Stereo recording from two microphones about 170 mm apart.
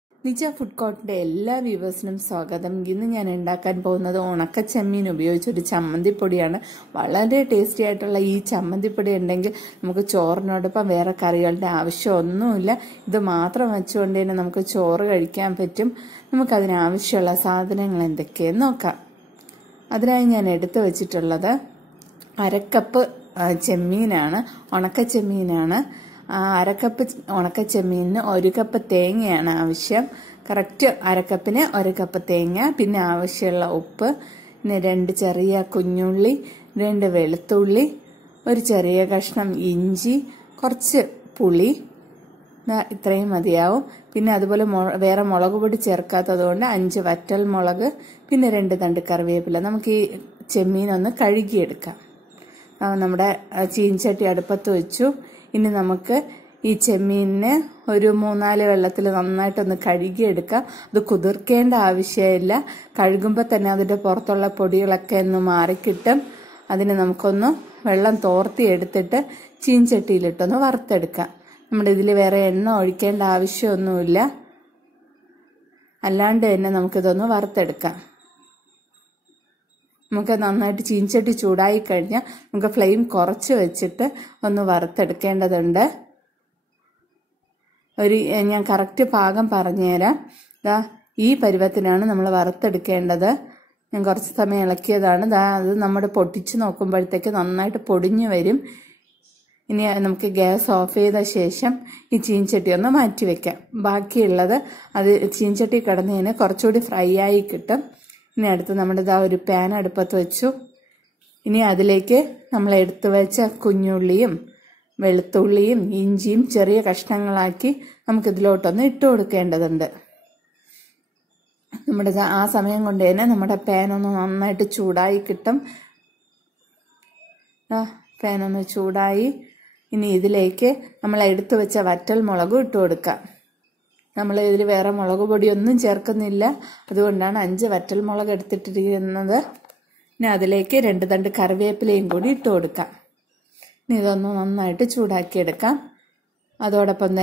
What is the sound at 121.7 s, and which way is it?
A woman's voice, 20° right (ahead or behind).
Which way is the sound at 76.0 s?
20° right (ahead or behind).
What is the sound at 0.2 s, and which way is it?
A woman's voice, 25° right (ahead or behind).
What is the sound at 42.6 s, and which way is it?
A woman's voice, 20° right (ahead or behind).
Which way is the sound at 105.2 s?
20° right (ahead or behind).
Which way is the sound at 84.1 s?
20° right (ahead or behind).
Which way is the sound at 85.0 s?
25° right (ahead or behind).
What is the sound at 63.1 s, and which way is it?
A woman's voice, 20° right (ahead or behind).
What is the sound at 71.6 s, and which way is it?
A woman's voice, 10° right (ahead or behind).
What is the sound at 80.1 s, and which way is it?
A woman's voice, 20° right (ahead or behind).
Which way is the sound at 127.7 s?
20° right (ahead or behind).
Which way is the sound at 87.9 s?
20° right (ahead or behind).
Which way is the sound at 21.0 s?
20° right (ahead or behind).